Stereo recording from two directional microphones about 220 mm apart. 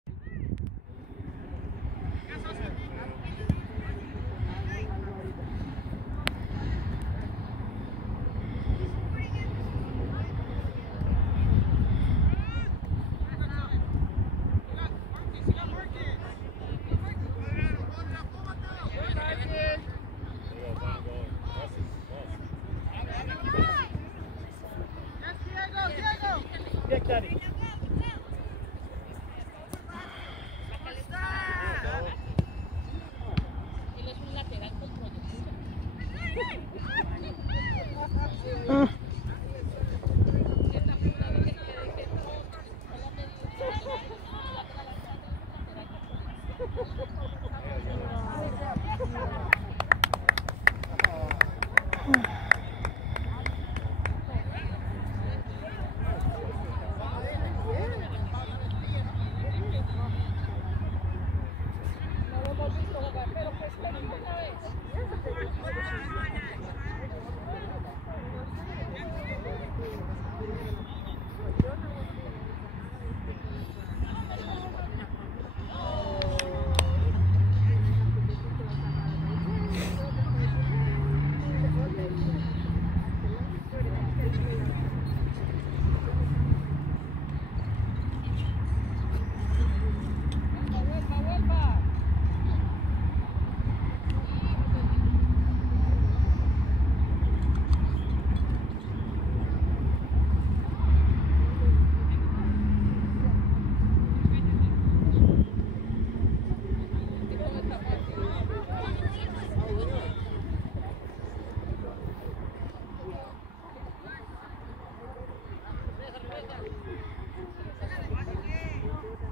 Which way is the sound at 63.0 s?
20° left (ahead or behind).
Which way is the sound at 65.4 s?
Centre (ahead or behind).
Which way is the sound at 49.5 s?
45° right (ahead or behind).